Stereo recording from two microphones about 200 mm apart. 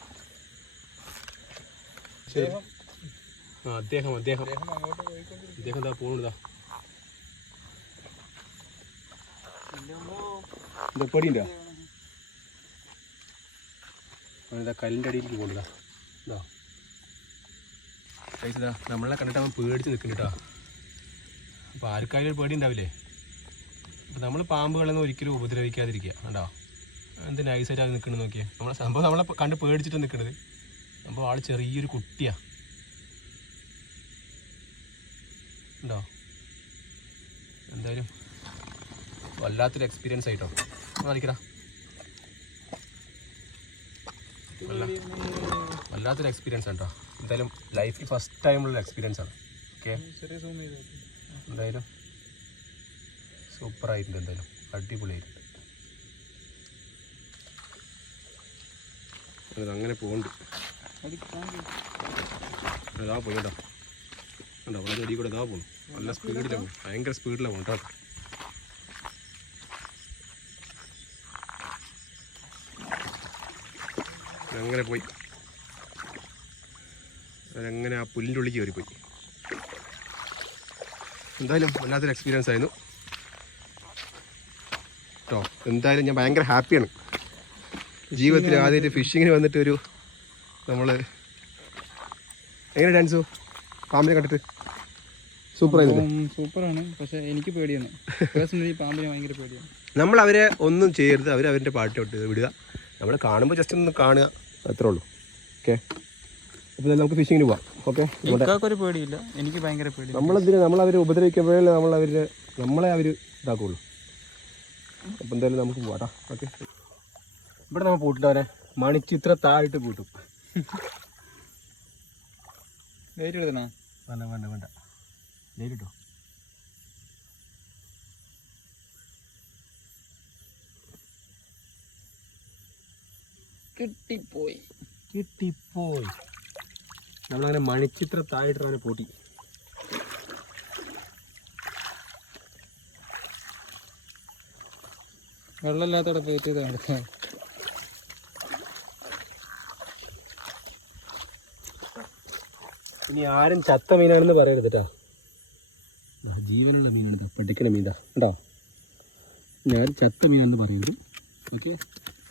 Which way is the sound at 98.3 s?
50° right (ahead or behind).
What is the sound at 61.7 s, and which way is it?
Speech, 10° left (ahead or behind).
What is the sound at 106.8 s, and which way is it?
Speech, 50° right (ahead or behind).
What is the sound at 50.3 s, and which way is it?
A man's voice, 30° right (ahead or behind).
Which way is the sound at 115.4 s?
35° right (ahead or behind).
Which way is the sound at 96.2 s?
55° right (ahead or behind).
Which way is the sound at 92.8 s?
15° right (ahead or behind).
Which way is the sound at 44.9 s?
30° right (ahead or behind).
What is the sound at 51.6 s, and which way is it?
Speech, 20° right (ahead or behind).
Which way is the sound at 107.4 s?
20° right (ahead or behind).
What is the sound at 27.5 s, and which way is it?
Speech, centre (ahead or behind).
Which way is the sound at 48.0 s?
15° right (ahead or behind).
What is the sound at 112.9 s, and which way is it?
Speech, 35° right (ahead or behind).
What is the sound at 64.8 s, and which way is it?
Speech, centre (ahead or behind).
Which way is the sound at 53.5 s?
15° right (ahead or behind).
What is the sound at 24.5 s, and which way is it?
Speech, centre (ahead or behind).